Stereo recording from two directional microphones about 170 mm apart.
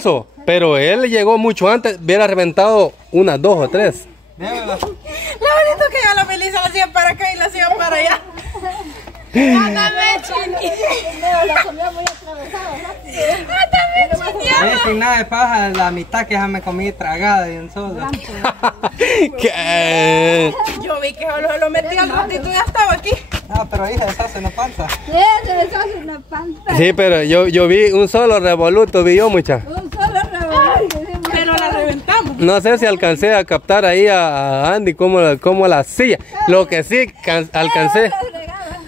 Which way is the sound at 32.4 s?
10° left (ahead or behind).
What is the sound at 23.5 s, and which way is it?
Speech, 15° right (ahead or behind).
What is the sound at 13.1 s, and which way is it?
Speech, centre (ahead or behind).